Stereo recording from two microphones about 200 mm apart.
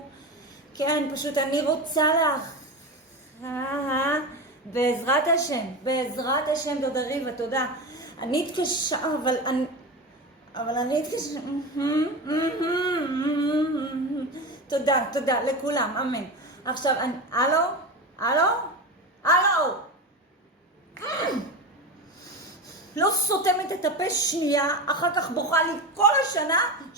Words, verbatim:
כן, פשוט אני רוצה לך. אה, בעזרת השם, בעזרת השם, דודה ריבה, תודה. אני אתקשר, אבל אני... אבל אני אתקשר... תודה, תודה, לכולם, אמן. עכשיו, אני... הלו? הלו? הלו? לא סותמת את הפה שנייה, אחר כך בוכה לי כל השנה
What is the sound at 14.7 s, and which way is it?
A woman's voice, 20° left (ahead or behind).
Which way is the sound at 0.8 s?
20° left (ahead or behind).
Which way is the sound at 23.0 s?
15° left (ahead or behind).